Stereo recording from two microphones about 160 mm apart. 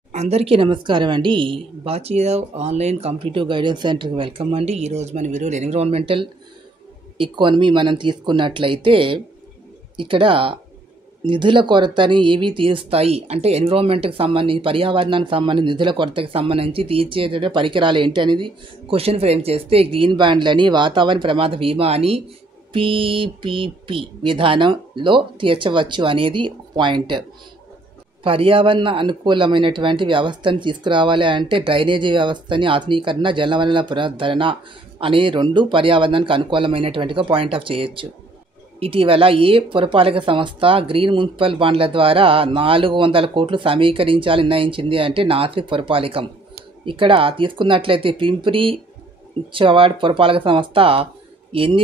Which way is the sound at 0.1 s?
45° right (ahead or behind).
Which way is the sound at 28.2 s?
35° right (ahead or behind).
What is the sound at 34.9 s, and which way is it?
Speech, 35° right (ahead or behind).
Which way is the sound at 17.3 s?
30° right (ahead or behind).